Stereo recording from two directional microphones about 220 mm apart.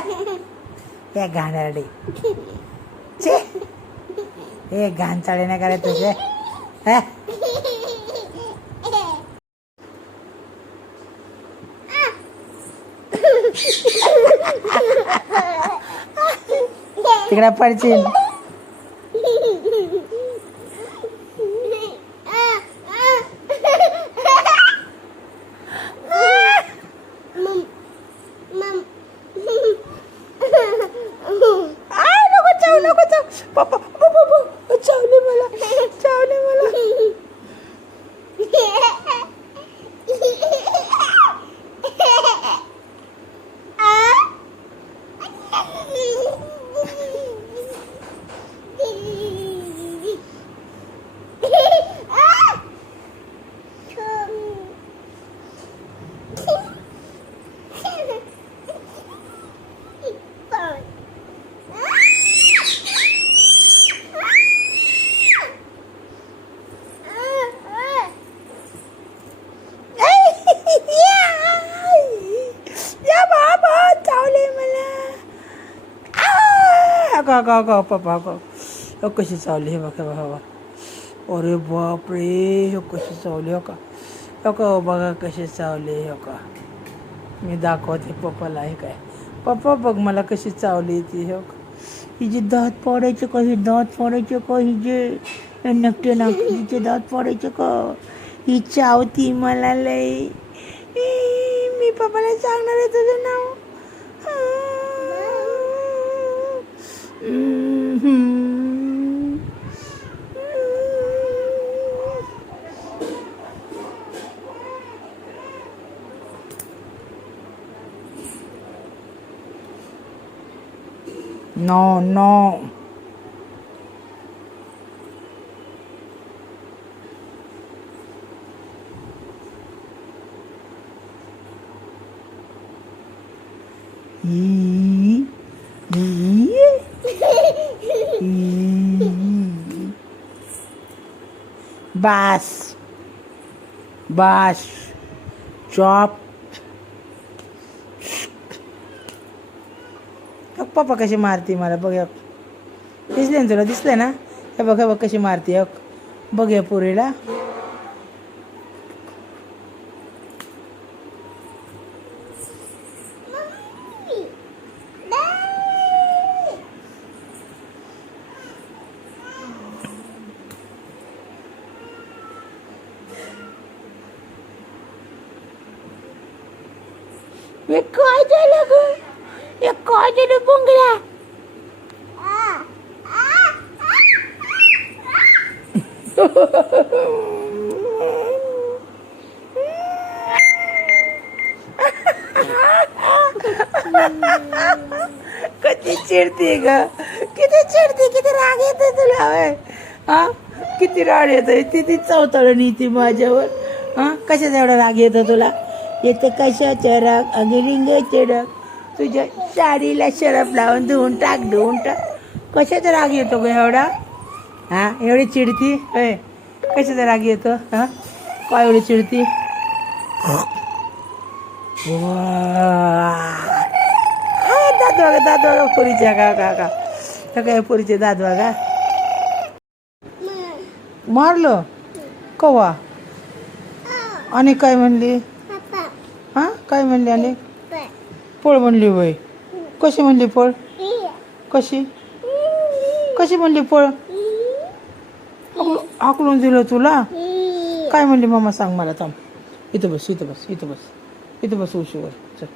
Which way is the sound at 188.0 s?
25° right (ahead or behind).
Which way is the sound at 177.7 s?
Centre (ahead or behind).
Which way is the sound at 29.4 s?
15° right (ahead or behind).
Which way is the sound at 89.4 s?
5° left (ahead or behind).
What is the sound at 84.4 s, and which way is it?
Speech, centre (ahead or behind).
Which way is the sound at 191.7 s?
35° right (ahead or behind).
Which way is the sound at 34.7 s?
20° right (ahead or behind).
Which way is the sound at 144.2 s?
5° left (ahead or behind).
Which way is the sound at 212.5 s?
10° right (ahead or behind).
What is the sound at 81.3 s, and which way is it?
Speech, centre (ahead or behind).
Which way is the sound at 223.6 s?
20° right (ahead or behind).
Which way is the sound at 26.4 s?
5° right (ahead or behind).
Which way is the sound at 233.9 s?
10° right (ahead or behind).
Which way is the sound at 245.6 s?
Centre (ahead or behind).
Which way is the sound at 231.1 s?
5° right (ahead or behind).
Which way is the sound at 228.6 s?
15° right (ahead or behind).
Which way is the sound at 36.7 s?
15° right (ahead or behind).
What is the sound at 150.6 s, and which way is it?
Speech, centre (ahead or behind).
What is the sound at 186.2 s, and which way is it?
Speech, 10° right (ahead or behind).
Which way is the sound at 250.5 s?
10° right (ahead or behind).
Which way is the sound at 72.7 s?
Centre (ahead or behind).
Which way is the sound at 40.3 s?
10° right (ahead or behind).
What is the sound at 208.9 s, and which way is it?
Speech, centre (ahead or behind).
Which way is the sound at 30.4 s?
10° left (ahead or behind).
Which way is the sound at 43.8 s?
Centre (ahead or behind).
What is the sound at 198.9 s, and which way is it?
Speech, 5° right (ahead or behind).